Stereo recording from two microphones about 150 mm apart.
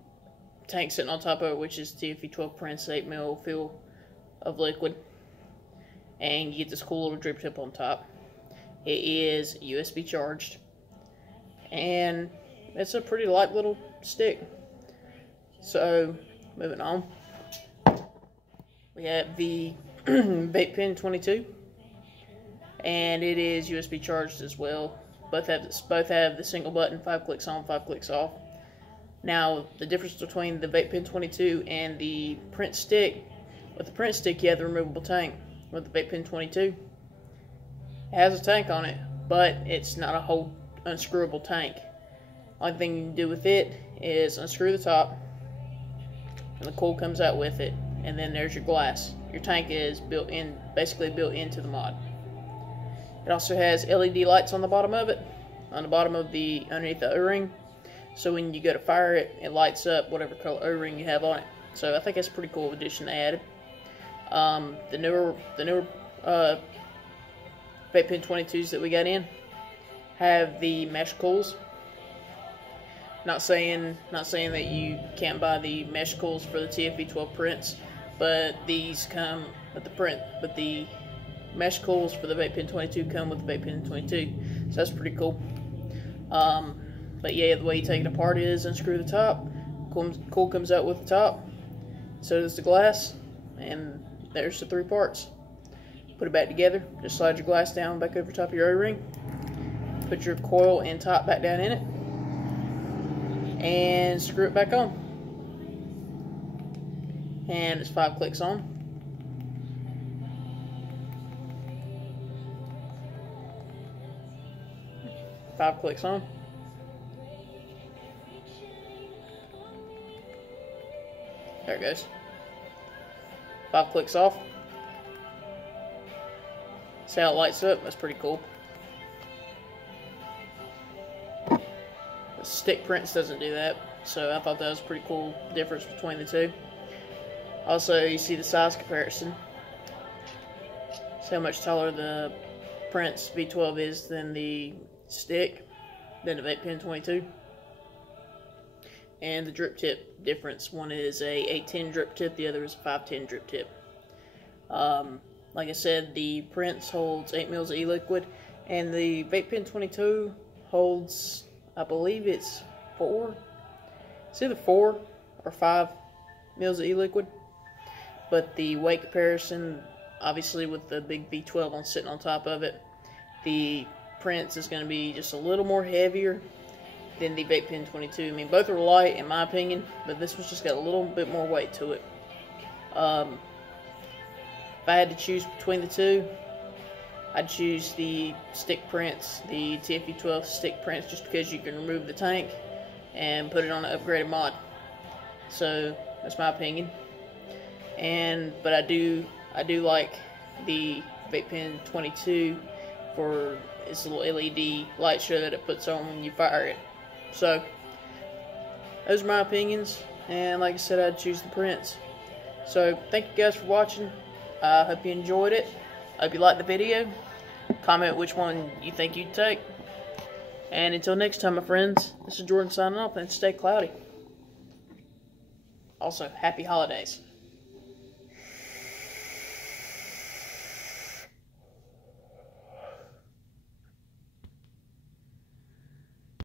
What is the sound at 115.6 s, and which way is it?
Speech, 5° right (ahead or behind).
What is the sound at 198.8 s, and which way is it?
Speech, 10° left (ahead or behind).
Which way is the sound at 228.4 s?
10° right (ahead or behind).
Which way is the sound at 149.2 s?
5° right (ahead or behind).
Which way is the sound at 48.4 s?
5° right (ahead or behind).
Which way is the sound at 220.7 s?
10° right (ahead or behind).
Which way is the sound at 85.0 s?
5° left (ahead or behind).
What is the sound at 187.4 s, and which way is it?
Speech, 60° left (ahead or behind).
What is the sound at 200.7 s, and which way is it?
Speech, 60° left (ahead or behind).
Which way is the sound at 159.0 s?
65° left (ahead or behind).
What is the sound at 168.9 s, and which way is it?
A man's voice, centre (ahead or behind).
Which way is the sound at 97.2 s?
Centre (ahead or behind).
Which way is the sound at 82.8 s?
Centre (ahead or behind).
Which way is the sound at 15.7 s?
5° right (ahead or behind).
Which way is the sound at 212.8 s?
5° right (ahead or behind).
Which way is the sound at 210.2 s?
5° right (ahead or behind).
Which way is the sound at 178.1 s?
5° left (ahead or behind).